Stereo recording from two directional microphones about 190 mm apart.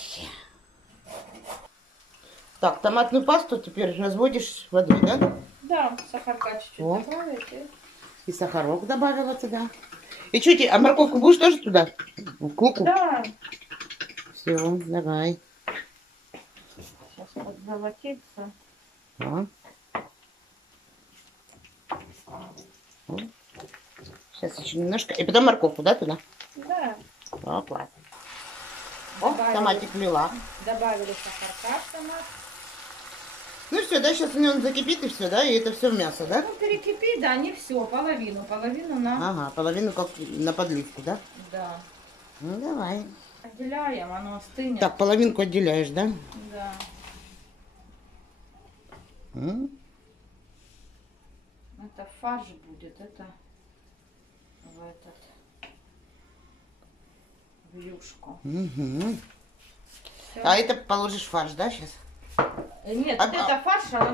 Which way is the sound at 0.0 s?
Centre (ahead or behind).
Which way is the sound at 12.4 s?
20° right (ahead or behind).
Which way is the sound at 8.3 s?
15° right (ahead or behind).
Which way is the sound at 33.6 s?
5° left (ahead or behind).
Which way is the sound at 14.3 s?
15° right (ahead or behind).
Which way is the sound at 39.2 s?
10° left (ahead or behind).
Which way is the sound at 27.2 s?
Centre (ahead or behind).